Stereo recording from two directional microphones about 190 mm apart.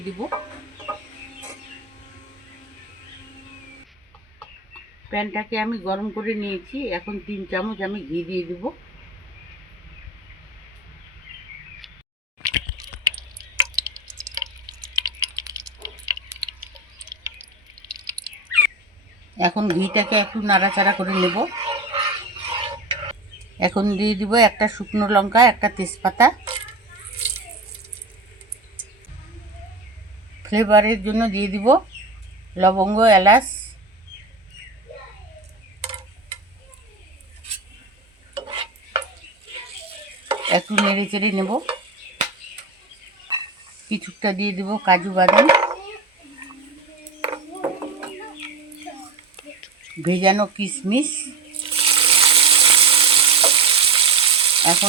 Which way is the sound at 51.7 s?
30° right (ahead or behind).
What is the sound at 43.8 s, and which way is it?
Speech, 25° right (ahead or behind).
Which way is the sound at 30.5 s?
20° right (ahead or behind).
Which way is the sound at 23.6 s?
25° right (ahead or behind).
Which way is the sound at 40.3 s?
25° right (ahead or behind).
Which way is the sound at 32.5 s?
15° right (ahead or behind).